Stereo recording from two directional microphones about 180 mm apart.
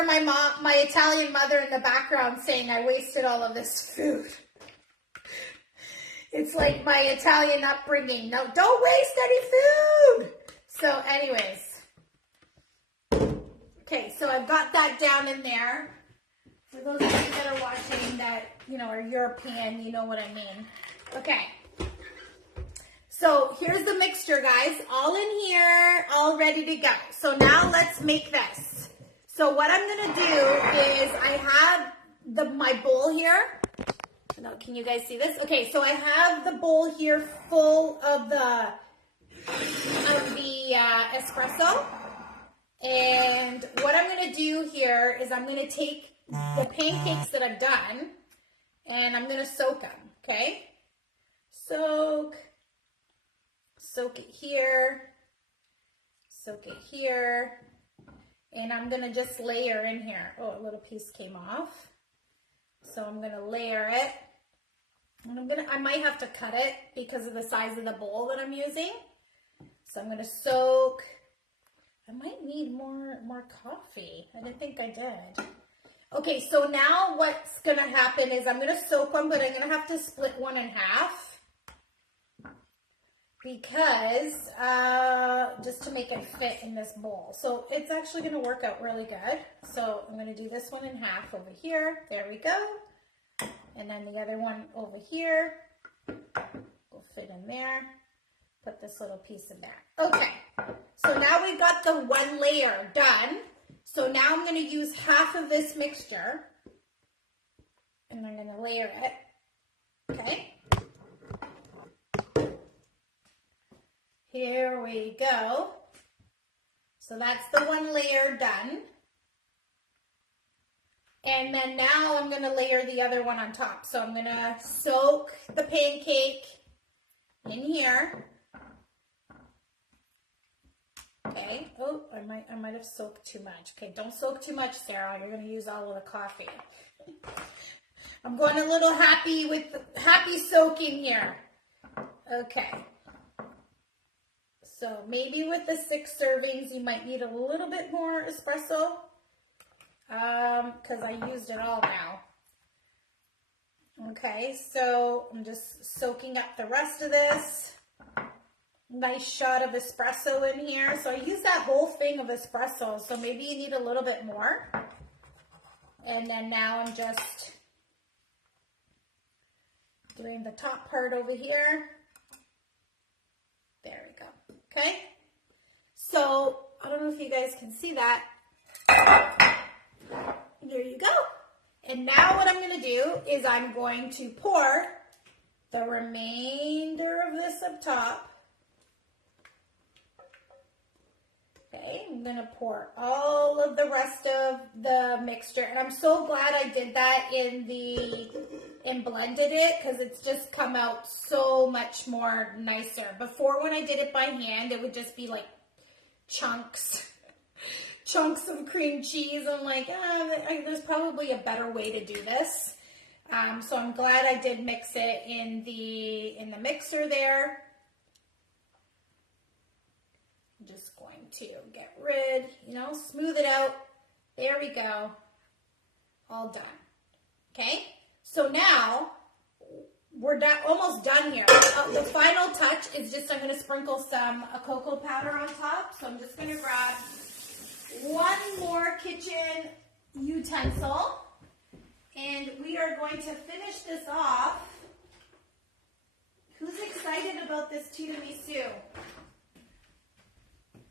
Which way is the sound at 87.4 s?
25° left (ahead or behind).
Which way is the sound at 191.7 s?
30° left (ahead or behind).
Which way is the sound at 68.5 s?
30° left (ahead or behind).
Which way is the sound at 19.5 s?
20° left (ahead or behind).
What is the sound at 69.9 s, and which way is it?
A woman's voice, 25° left (ahead or behind).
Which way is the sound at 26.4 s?
15° left (ahead or behind).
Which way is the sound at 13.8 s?
20° left (ahead or behind).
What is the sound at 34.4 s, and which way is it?
A woman's voice, 30° left (ahead or behind).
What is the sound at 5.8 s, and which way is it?
A woman's voice, 15° left (ahead or behind).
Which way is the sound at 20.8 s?
20° right (ahead or behind).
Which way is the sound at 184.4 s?
30° left (ahead or behind).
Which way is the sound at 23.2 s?
20° left (ahead or behind).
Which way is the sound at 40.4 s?
30° left (ahead or behind).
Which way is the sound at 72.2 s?
25° left (ahead or behind).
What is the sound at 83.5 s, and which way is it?
A woman's voice, 25° left (ahead or behind).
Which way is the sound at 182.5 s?
25° left (ahead or behind).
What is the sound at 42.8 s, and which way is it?
A woman's voice, 25° left (ahead or behind).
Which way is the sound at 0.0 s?
20° left (ahead or behind).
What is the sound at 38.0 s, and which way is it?
A woman's voice, 25° left (ahead or behind).